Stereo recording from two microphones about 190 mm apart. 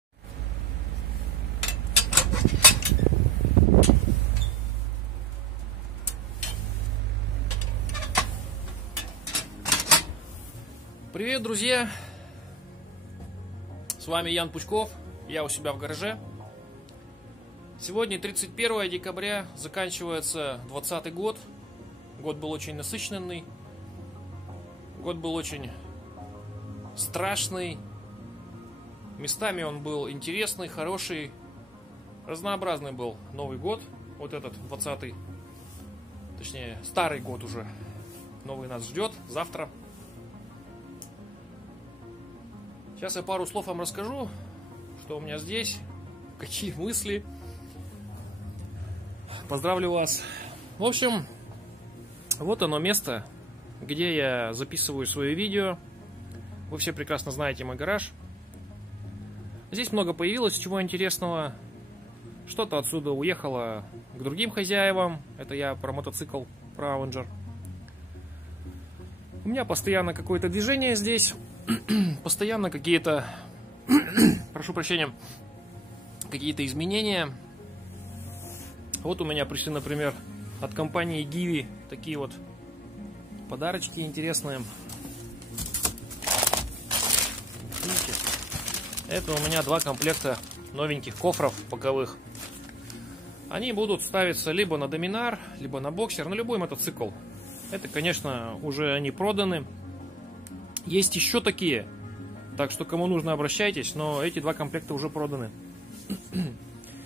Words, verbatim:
Привет, друзья! С вами Ян Пучков, я у себя в гараже. Сегодня тридцать первое декабря, заканчивается двадцатый год. Год был очень насыщенный. Год был очень страшный. Местами он был интересный, хороший, разнообразный был Новый год. Вот этот двадцатый, точнее старый год уже. Новый нас ждет завтра. Сейчас я пару слов вам расскажу, что у меня здесь, какие мысли. Поздравлю вас. В общем, вот оно место, где я записываю свои видео. Вы все прекрасно знаете мой гараж. Здесь много появилось чего интересного. Что-то отсюда уехало к другим хозяевам. Это я про мотоцикл, про Avenger. У меня постоянно какое-то движение здесь. Постоянно какие-то, прошу прощения, какие-то изменения. Вот у меня пришли, например, от компании Givi такие вот подарочки интересные. Видите? Это у меня два комплекта новеньких кофров боковых. Они будут ставиться либо на доминар, либо на боксер, на любой мотоцикл. Это, конечно, уже они проданы. Есть еще такие, так что кому нужно, обращайтесь, но эти два комплекта уже проданы.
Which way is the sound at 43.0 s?
5° left (ahead or behind).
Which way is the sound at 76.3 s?
Centre (ahead or behind).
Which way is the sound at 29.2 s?
5° left (ahead or behind).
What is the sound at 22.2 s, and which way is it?
Speech, centre (ahead or behind).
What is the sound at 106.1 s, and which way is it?
Music, 10° right (ahead or behind).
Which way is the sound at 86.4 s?
20° right (ahead or behind).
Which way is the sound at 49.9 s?
45° right (ahead or behind).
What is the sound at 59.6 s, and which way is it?
Speech, 10° right (ahead or behind).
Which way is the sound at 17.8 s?
5° left (ahead or behind).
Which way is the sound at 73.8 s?
15° right (ahead or behind).